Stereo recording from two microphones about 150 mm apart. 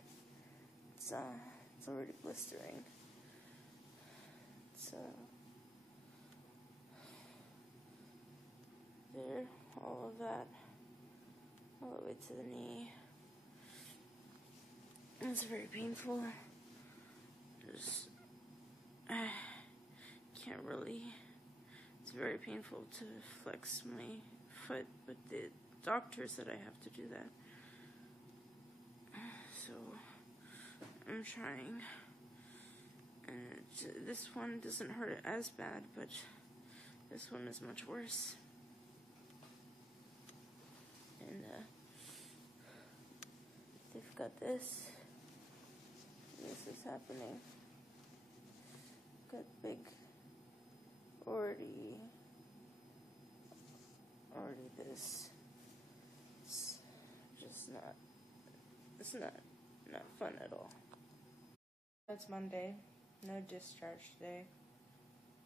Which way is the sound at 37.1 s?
5° left (ahead or behind).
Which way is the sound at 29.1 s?
10° left (ahead or behind).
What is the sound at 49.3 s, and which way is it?
Speech, 20° left (ahead or behind).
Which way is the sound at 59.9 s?
5° left (ahead or behind).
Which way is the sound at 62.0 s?
10° left (ahead or behind).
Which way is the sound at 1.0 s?
10° left (ahead or behind).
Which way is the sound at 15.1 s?
10° left (ahead or behind).